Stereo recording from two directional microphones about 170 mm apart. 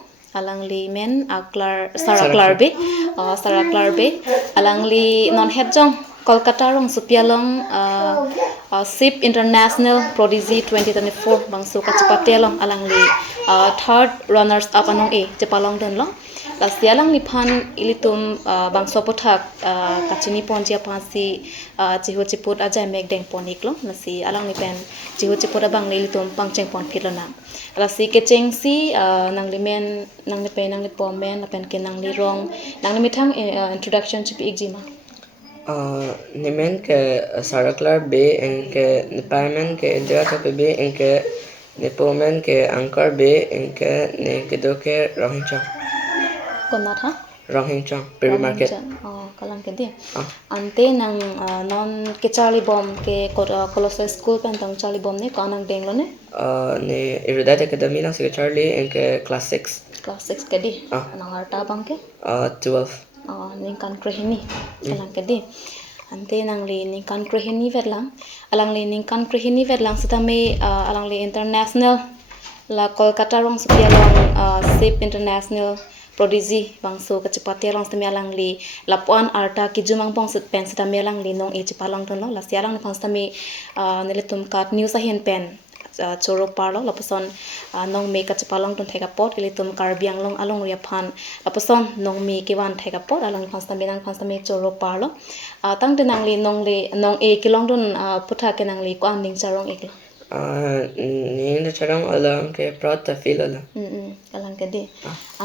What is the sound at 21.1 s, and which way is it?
Speech, 40° left (ahead or behind).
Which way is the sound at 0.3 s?
40° left (ahead or behind).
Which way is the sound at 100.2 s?
10° left (ahead or behind).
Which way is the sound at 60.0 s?
30° left (ahead or behind).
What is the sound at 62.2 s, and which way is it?
Speech, 10° left (ahead or behind).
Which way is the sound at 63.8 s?
30° left (ahead or behind).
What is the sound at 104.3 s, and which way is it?
Speech, 35° left (ahead or behind).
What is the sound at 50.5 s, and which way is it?
Speech, 35° left (ahead or behind).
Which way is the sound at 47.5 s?
10° left (ahead or behind).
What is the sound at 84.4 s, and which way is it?
Speech, 40° left (ahead or behind).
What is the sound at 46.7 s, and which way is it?
Speech, 30° left (ahead or behind).